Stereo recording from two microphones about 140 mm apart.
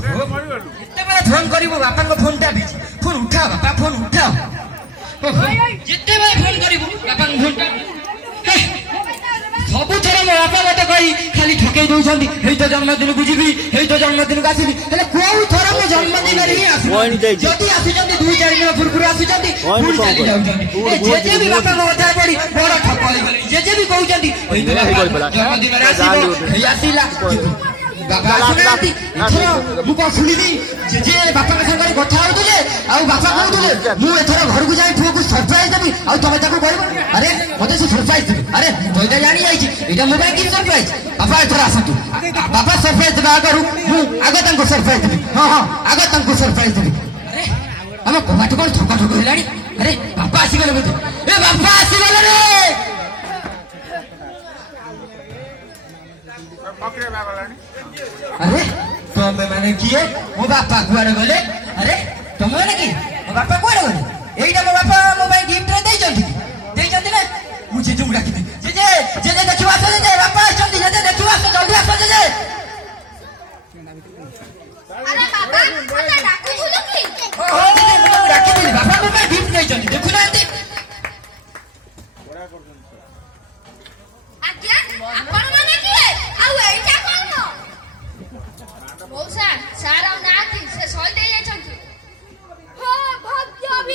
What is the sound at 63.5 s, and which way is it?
A man's voice, 25° right (ahead or behind).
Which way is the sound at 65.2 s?
20° right (ahead or behind).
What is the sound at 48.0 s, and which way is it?
Speech, 30° right (ahead or behind).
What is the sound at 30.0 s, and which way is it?
A man's voice, 25° right (ahead or behind).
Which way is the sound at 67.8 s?
20° right (ahead or behind).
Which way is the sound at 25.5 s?
25° right (ahead or behind).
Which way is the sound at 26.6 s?
35° right (ahead or behind).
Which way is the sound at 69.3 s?
20° right (ahead or behind).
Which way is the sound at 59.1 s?
15° right (ahead or behind).